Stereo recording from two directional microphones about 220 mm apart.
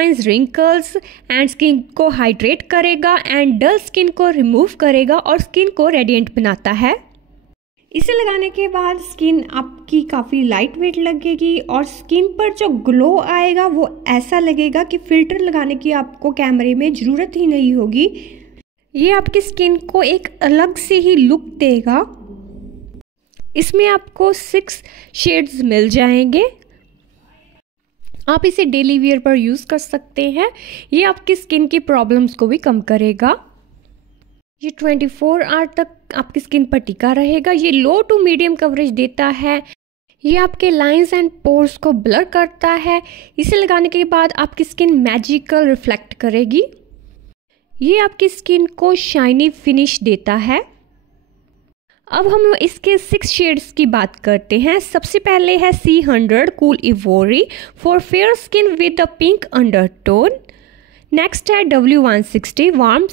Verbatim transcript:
Wrinkles and skin को hydrate करेगा and dull skin को रिमूव करेगा और स्किन को रेडिएंट बनाता है। इसे लगाने के बाद स्किन आपकी काफ़ी लाइट वेट लगेगी और स्किन पर जो ग्लो आएगा वो ऐसा लगेगा कि फ़िल्टर लगाने की आपको कैमरे में ज़रूरत ही नहीं होगी। ये आपकी स्किन को एक अलग से ही लुक देगा। इसमें आपको सिक्स शेड्स मिल जाएंगे। आप इसे डेली वेयर पर यूज़ कर सकते हैं। ये आपकी स्किन की प्रॉब्लम्स को भी कम करेगा। ये चौबीस आवर तक आपकी स्किन पर टिका रहेगा। ये लो टू मीडियम कवरेज देता है। ये आपके लाइंस एंड पोर्स को ब्लर करता है। इसे लगाने के बाद आपकी स्किन मैजिकल रिफ्लेक्ट करेगी। ये आपकी स्किन को शाइनी फिनिश देता है। अब हम इसके सिक्स शेड्स की बात करते हैं। सबसे पहले है सी hundred cool ivory for fair skin with a pink undertone. Next है डब्ल्यू वन सिक्सटी वार्म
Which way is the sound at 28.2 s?
50° right (ahead or behind).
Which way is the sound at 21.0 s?
40° right (ahead or behind).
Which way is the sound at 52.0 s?
45° right (ahead or behind).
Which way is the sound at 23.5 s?
45° right (ahead or behind).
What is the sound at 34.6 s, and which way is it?
A woman's voice, 40° right (ahead or behind).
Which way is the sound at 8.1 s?
35° right (ahead or behind).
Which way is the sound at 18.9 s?
50° right (ahead or behind).